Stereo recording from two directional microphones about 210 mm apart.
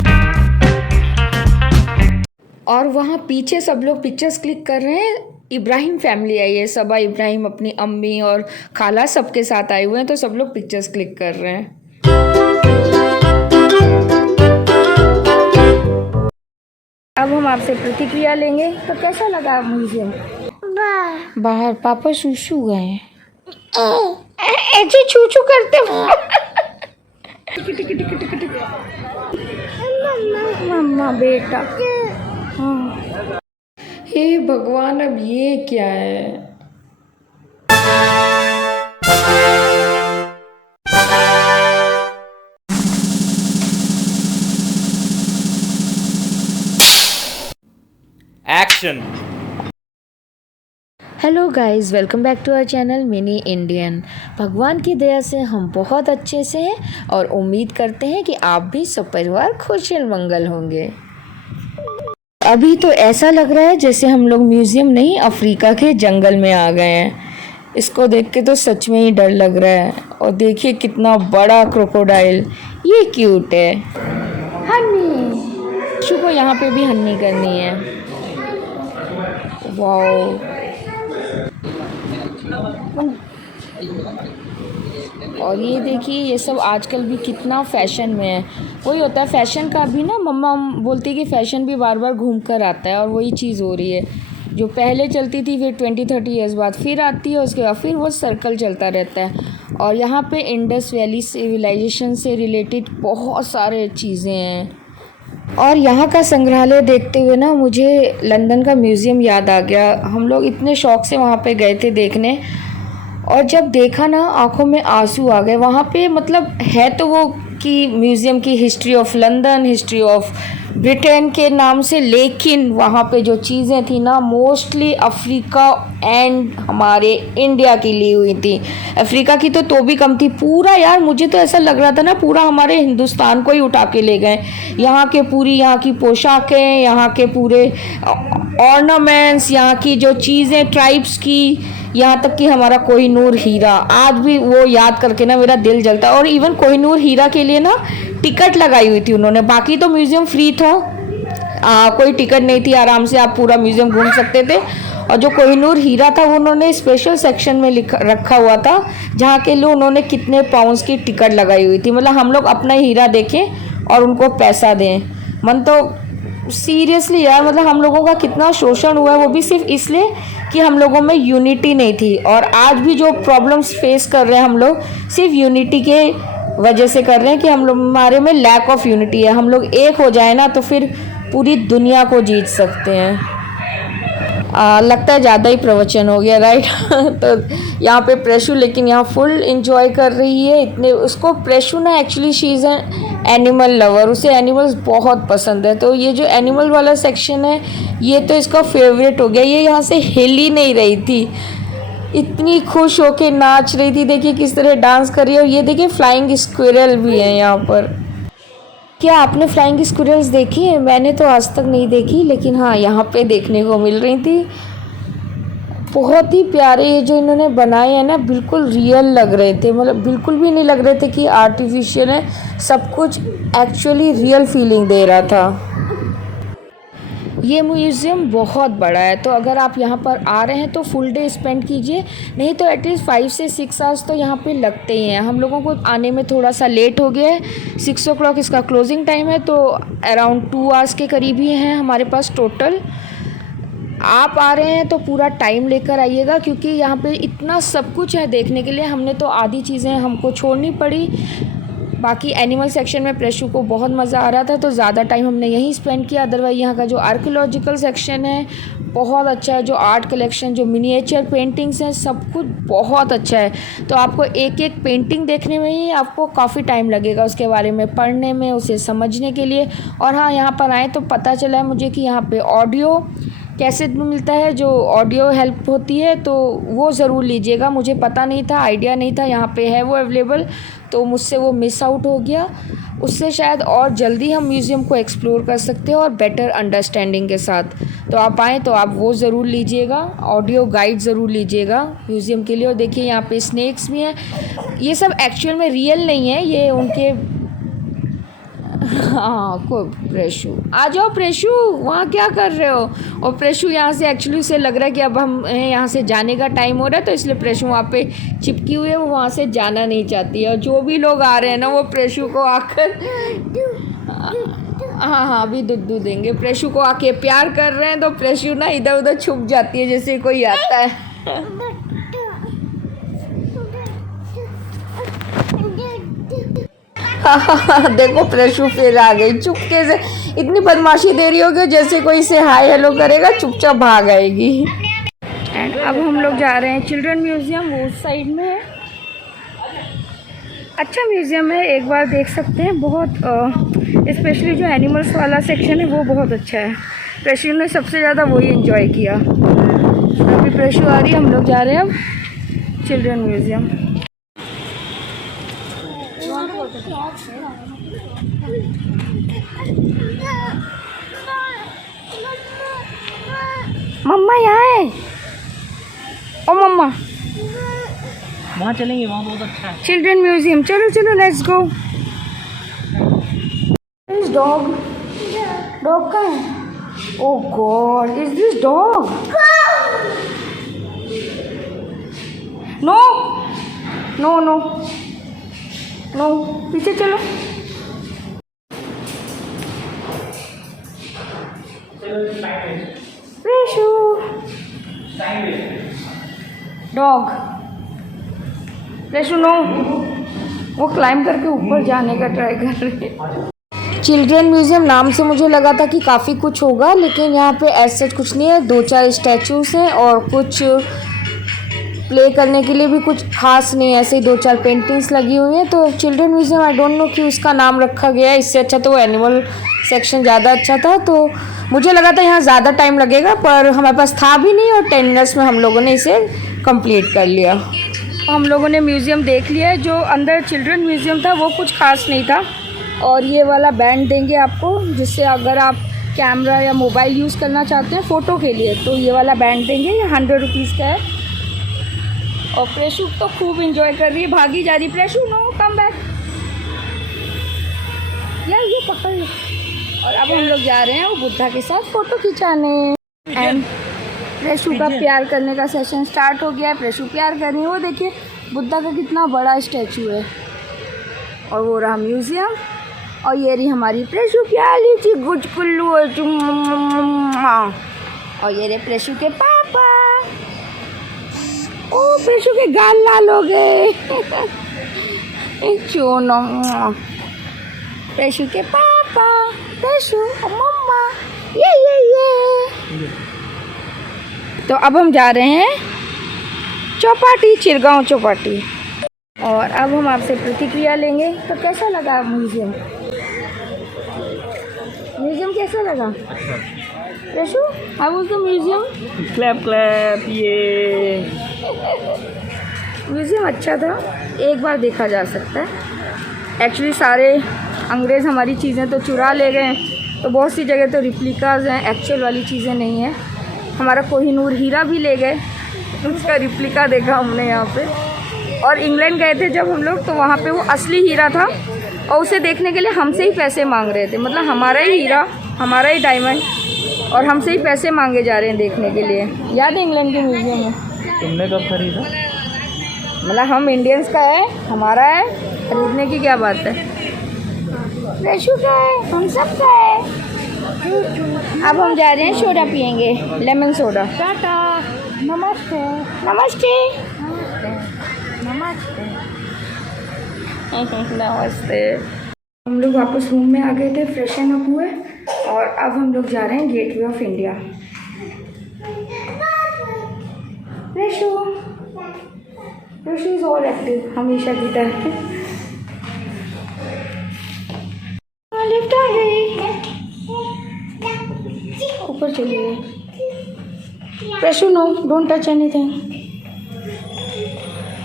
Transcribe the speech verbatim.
और वहाँ पीछे सब लोग पिक्चर्स क्लिक कर रहे हैं। इब्राहिम फैमिली आई है, सबा इब्राहिम अपनी अम्मी और खाला सबके साथ आए हुए हैं, तो सब लोग पिक्चर्स क्लिक कर रहे हैं। अब हम आपसे प्रतिक्रिया लेंगे, तो कैसा लगा म्यूजियम? बाहर पापा शूशू गए, ऐसे छू-छू करते मम्मा बेटा। हाँ। हे भगवान, अब ये क्या है? Action. Hello guys, welcome back to our channel mini Indian. भगवान की दया से हम बहुत अच्छे से हैं और उम्मीद करते हैं कि आप भी सब परिवार खुशहाल मंगल होंगे। अभी तो ऐसा लग रहा है जैसे हम लोग म्यूज़ियम नहीं, अफ्रीका के जंगल में आ गए हैं। इसको देख के तो सच में ही डर लग रहा है। और देखिए कितना बड़ा क्रोकोडाइल, ये क्यूट है। हनी शुको यहाँ पे भी हन्नी करनी है। वाओ, और ये देखिए ये सब आजकल भी कितना फैशन में है। वही होता है फैशन का भी ना, मम्मा बोलती है कि फ़ैशन भी बार बार घूम कर आता है, और वही चीज़ हो रही है। जो पहले चलती थी फिर ट्वेंटी थर्टी ईयर्स बाद फिर आती है, उसके बाद फिर वो सर्कल चलता रहता है। और यहाँ पे इंडस वैली सिविलाइजेशन से रिलेटेड बहुत सारे चीज़ें हैं। और यहाँ का संग्रहालय देखते हुए ना मुझे लंदन का म्यूज़ियम याद आ गया। हम लोग इतने शौक़ से वहाँ पे गए थे देखने, और जब देखा ना आंखों में आंसू आ गए। वहाँ पे मतलब है तो वो कि म्यूज़ियम की history of London, history of Britain के नाम से, लेकिन वहाँ पे जो चीज़ें थी ना मोस्टली अफ्रीका एंड हमारे इंडिया की ली हुई थी। अफ्रीका की तो तो भी कम थी। पूरा यार मुझे तो ऐसा लग रहा था ना पूरा हमारे हिंदुस्तान को ही उठा के ले गए। यहाँ के पूरी यहाँ की पोशाकें, यहाँ के पूरे ऑर्नामेंट्स, यहाँ की जो चीज़ें ट्राइब्स की, यहाँ तक कि हमारा कोहिनूर हीरा, आज भी वो याद करके ना मेरा दिल जलता है। और इवन कोहिनूर हीरा के लिए ना टिकट लगाई हुई थी उन्होंने। बाकी तो म्यूज़ियम फ्री था, आ, कोई टिकट नहीं थी, आराम से आप पूरा म्यूज़ियम घूम सकते थे। और जो कोहिनूर हीरा था वो उन्होंने स्पेशल सेक्शन में लिखा रखा हुआ था, जहाँ के लिए उन्होंने कितने पाउंड्स की टिकट लगाई हुई थी। मतलब हम लोग अपना हीरा देखें और उनको पैसा दें। मन तो सीरियसली यार, मतलब हम लोगों का कितना शोषण हुआ है, वो भी सिर्फ इसलिए कि हम लोगों में यूनिटी नहीं थी। और आज भी जो प्रॉब्लम्स फेस कर रहे हैं हम लोग सिर्फ यूनिटी के वजह से कर रहे हैं, कि हम लोग हमारे में लैक ऑफ यूनिटी है। हम लोग एक हो जाए ना तो फिर पूरी दुनिया को जीत सकते हैं। आ, लगता है ज़्यादा ही प्रवचन हो गया, राइट। तो यहाँ पे प्रेशु लेकिन यहाँ फुल इंजॉय कर रही है। इतने उसको प्रेशु ना actually she is an animal lover, उसे एनिमल्स बहुत पसंद है। तो ये जो एनिमल वाला सेक्शन है ये तो इसका फेवरेट हो गया। ये यहाँ से हिल ही नहीं रही थी, इतनी खुश होके नाच रही थी। देखिए किस तरह डांस कर रही है। और ये देखिए फ्लाइंग स्क्विरल भी है यहाँ पर। क्या आपने फ्लाइंग स्क्विरल्स देखी है? मैंने तो आज तक नहीं देखी, लेकिन हाँ यहाँ पे देखने को मिल रही थी। बहुत ही प्यारे ये जो इन्होंने बनाए हैं ना, बिल्कुल रियल लग रहे थे। मतलब बिल्कुल भी नहीं लग रहे थे कि आर्टिफिशियल है, सब कुछ एक्चुअली रियल फीलिंग दे रहा था। ये म्यूज़ियम बहुत बड़ा है, तो अगर आप यहाँ पर आ रहे हैं तो फुल डे स्पेंड कीजिए, नहीं तो एटलीस्ट फाइव से सिक्स आवर्स तो यहाँ पे लगते ही हैं। हम लोगों को आने में थोड़ा सा लेट हो गया है, सिक्स ओ क्लॉक इसका क्लोजिंग टाइम है, तो अराउंड टू आवर्स के करीब ही हैं हमारे पास टोटल। आप आ रहे हैं तो पूरा टाइम लेकर आइएगा, क्योंकि यहाँ पे इतना सब कुछ है देखने के लिए। हमने तो आधी चीज़ें हमको छोड़नी पड़ी। बाकी एनिमल सेक्शन में प्रेशु को बहुत मज़ा आ रहा था, तो ज़्यादा टाइम हमने यहीं स्पेंड किया। अदरवाइज़ यहाँ का जो आर्कियोलॉजिकल सेक्शन है बहुत अच्छा है, जो आर्ट कलेक्शन, जो मिनिएचर पेंटिंग्स हैं, सब कुछ बहुत अच्छा है। तो आपको एक एक पेंटिंग देखने में ही आपको काफ़ी टाइम लगेगा, उसके बारे में पढ़ने में, उसे समझने के लिए। और हाँ, यहाँ पर आए तो पता चला है मुझे कि यहाँ पे ऑडियो कैसेट में मिलता है, जो ऑडियो हेल्प होती है, तो वो ज़रूर लीजिएगा। मुझे पता नहीं था, आइडिया नहीं था यहाँ पे है वो अवेलेबल, तो मुझसे वो मिस आउट हो गया। उससे शायद और जल्दी हम म्यूज़ियम को एक्सप्लोर कर सकते हैं और बेटर अंडरस्टैंडिंग के साथ। तो आप आएँ तो आप वो ज़रूर लीजिएगा, ऑडियो गाइड ज़रूर लीजिएगा म्यूज़ियम के लिए। और देखिए यहाँ पे स्नैक्स भी हैं। ये सब एक्चुअल में रियल नहीं है, ये उनके हाँ को प्रेशु, आ जाओ प्रेशु, वहाँ क्या कर रहे हो? और प्रेशु यहाँ से एक्चुअली उसे लग रहा है कि अब हम यहाँ से जाने का टाइम हो रहा है, तो इसलिए प्रेशु वहाँ पे चिपकी हुई है, वो वहाँ से जाना नहीं चाहती है। और जो भी लोग आ रहे हैं ना वो प्रेशु को आकर हाँ हाँ अभी दुद्धू देंगे, प्रेशु को आके प्यार कर रहे हैं, तो प्रेशु ना इधर उधर छुप जाती है जैसे कोई आता है। हाँ देखो प्रेशु फिर आ गई चुपके से, इतनी बदमाशी दे रही होगी जैसे कोई से हाय हेलो करेगा चुपचाप भाग आएगी। एंड अब हम लोग जा रहे हैं चिल्ड्रन म्यूजियम, वो उस साइड में है। अच्छा म्यूज़ियम है, एक बार देख सकते हैं। बहुत स्पेशली जो एनिमल्स वाला सेक्शन है वो बहुत अच्छा है। प्रेशु ने सबसे ज़्यादा वही एंजॉय किया। अभी प्रेशु आ रही है, हम लोग जा रहे हैं अब चिल्ड्रन म्यूज़ियम। मम्मा यहाँ है, ओ मम्मा वहाँ चलेंगे, वहाँ बहुत अच्छा है चिल्ड्रन म्यूजियम। चलो चलो लेट्स गो। इस डॉग डॉग का है, ओह God is this dog? No no no no, पीछे चलो। प्रेशु डॉग, प्रेशु नो, वो क्लाइंब करके ऊपर जाने का ट्राई कर रही है। चिल्ड्रन म्यूजियम नाम से मुझे लगा था कि काफ़ी कुछ होगा, लेकिन यहाँ पे ऐसा कुछ नहीं है। दो चार स्टैचूज़ हैं और कुछ प्ले करने के लिए भी कुछ खास नहीं है, ऐसे ही दो चार पेंटिंग्स लगी हुई हैं। तो children museum I don't know कि उसका नाम रखा गया है, इससे अच्छा तो वो एनिमल सेक्शन ज़्यादा अच्छा था। तो मुझे लगा था यहाँ ज़्यादा टाइम लगेगा, पर हमारे पास था भी नहीं और टेन मिनट्स में हम लोगों ने इसे कंप्लीट कर लिया। हम लोगों ने म्यूज़ियम देख लिया है। जो अंदर चिल्ड्रन म्यूज़ियम था वो कुछ खास नहीं था। और ये वाला बैंड देंगे आपको, जिससे अगर आप कैमरा या मोबाइल यूज़ करना चाहते हैं फ़ोटो के लिए, तो ये वाला बैंड देंगे। ये हंड्रेड रुपीज़ का है। और प्रेशु तो खूब इंजॉय कर रही है, भागी जा रही। प्रेशु नो कम बैक यार, ये पकड़ लो। और अब हम लोग जा रहे हैं वो बुद्धा के साथ फ़ोटो खिंचाने। एंड प्रेशु का प्यार करने का सेशन स्टार्ट हो गया है। प्रेशु प्यार कर रही है। वो देखिए बुद्धा का कितना बड़ा स्टैचू है। और वो रहा म्यूज़ियम, और ये रही हमारी प्रेशु प्याली थी गुज कुल्लू। और ये रहे प्रेशु के पापा। ओ प्रेशु के गाल लाल हो गए। चोनो प्रेशु के पापा, प्रेशु और मम्मा, ये ये ये। तो अब हम जा रहे हैं चौपाटी, चिरगांव चौपाटी। और अब हम आपसे प्रतिक्रिया लेंगे। तो कैसा लगा म्यूज़ियम? म्यूज़ियम कैसा लगा? प्रेशु how was the museum? Clap clap ये। म्यूज़ियम अच्छा था, एक बार देखा जा सकता है। एक्चुअली सारे अंग्रेज़ हमारी चीज़ें तो चुरा ले गए, तो बहुत सी जगह तो रिप्लिकाज हैं, एक्चुअल वाली चीज़ें नहीं हैं। हमारा कोहिनूर हीरा भी ले गए, उसका रिप्लिका देखा हमने यहाँ पे। और इंग्लैंड गए थे जब हम लोग, तो वहाँ पे वो असली हीरा था और उसे देखने के लिए हमसे ही पैसे मांग रहे थे। मतलब हमारा ही हीरा, हमारा ही डायमंड, और हमसे ही पैसे मांगे जा रहे हैं देखने के लिए। याद है इंग्लैंड के म्यूज़ियम में? तुमने कब खरीदा? मतलब हम इंडियंस का है, हमारा है, खरीदने की क्या बात है। प्रेशु का है, हम सब का है। अब हम जा रहे हैं, सोडा पियेंगे, लेमन सोडा। टाटा, नमस्ते नमस्ते नमस्ते नमस्ते। हम लोग वापस रूम में आ गए थे, फ्रेशन अप हुए, और अब हम लोग जा रहे हैं gateway of India. प्रेशु प्रेशु is all active, हमेशा की तरह। लिफ्ट आ गई, ऊपर चलिए। प्रेशु नो, डोंट टच एनीथिंग।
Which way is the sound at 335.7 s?
10° left (ahead or behind).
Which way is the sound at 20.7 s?
5° right (ahead or behind).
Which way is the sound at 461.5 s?
10° right (ahead or behind).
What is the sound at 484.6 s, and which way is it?
Speech, 5° left (ahead or behind).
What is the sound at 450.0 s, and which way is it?
Speech, 40° right (ahead or behind).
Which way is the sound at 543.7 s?
15° left (ahead or behind).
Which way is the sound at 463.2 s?
15° right (ahead or behind).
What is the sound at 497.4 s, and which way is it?
A woman's voice, 20° left (ahead or behind).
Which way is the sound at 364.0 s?
5° right (ahead or behind).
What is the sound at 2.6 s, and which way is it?
A woman's voice, 40° left (ahead or behind).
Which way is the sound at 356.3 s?
15° right (ahead or behind).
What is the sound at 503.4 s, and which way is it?
Speech, 5° left (ahead or behind).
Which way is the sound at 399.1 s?
Centre (ahead or behind).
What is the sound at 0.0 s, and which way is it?
Music, centre (ahead or behind).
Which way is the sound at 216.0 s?
20° left (ahead or behind).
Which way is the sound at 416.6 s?
20° left (ahead or behind).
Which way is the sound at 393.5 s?
10° right (ahead or behind).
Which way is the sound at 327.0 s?
20° left (ahead or behind).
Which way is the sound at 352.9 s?
10° right (ahead or behind).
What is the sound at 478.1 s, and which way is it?
A woman's voice, 35° right (ahead or behind).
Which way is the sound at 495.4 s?
15° left (ahead or behind).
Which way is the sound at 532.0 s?
40° right (ahead or behind).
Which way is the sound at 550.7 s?
25° left (ahead or behind).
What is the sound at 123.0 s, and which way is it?
A woman's voice, 20° left (ahead or behind).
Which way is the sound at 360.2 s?
Centre (ahead or behind).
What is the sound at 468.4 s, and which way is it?
Speech, 35° right (ahead or behind).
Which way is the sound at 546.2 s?
25° left (ahead or behind).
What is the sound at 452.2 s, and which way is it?
A woman's voice, 15° right (ahead or behind).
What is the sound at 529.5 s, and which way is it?
A woman's voice, 20° left (ahead or behind).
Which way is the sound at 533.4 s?
5° left (ahead or behind).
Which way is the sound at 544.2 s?
30° right (ahead or behind).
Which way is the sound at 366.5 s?
5° right (ahead or behind).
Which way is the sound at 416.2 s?
20° left (ahead or behind).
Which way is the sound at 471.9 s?
25° right (ahead or behind).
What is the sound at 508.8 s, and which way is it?
Speech, centre (ahead or behind).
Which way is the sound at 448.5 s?
40° right (ahead or behind).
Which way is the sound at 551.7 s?
Centre (ahead or behind).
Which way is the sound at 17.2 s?
5° left (ahead or behind).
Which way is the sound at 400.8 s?
Centre (ahead or behind).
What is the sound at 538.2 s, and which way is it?
Speech, 25° left (ahead or behind).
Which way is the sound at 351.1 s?
25° right (ahead or behind).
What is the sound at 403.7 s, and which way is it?
Speech, 25° left (ahead or behind).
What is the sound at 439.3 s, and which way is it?
A woman's voice, 15° right (ahead or behind).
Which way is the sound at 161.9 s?
35° left (ahead or behind).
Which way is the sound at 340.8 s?
Centre (ahead or behind).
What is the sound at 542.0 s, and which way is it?
Speech, 30° left (ahead or behind).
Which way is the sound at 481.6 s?
15° right (ahead or behind).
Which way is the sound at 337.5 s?
15° left (ahead or behind).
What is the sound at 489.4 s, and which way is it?
A woman's voice, 5° left (ahead or behind).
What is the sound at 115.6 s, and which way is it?
A woman's voice, 30° left (ahead or behind).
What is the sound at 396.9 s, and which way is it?
A woman's voice, centre (ahead or behind).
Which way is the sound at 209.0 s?
25° left (ahead or behind).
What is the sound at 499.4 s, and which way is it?
Speech, 5° left (ahead or behind).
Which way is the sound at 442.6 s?
25° right (ahead or behind).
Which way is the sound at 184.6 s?
25° left (ahead or behind).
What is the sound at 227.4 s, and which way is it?
Speech, 35° left (ahead or behind).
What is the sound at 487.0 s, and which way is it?
Speech, centre (ahead or behind).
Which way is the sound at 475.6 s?
20° right (ahead or behind).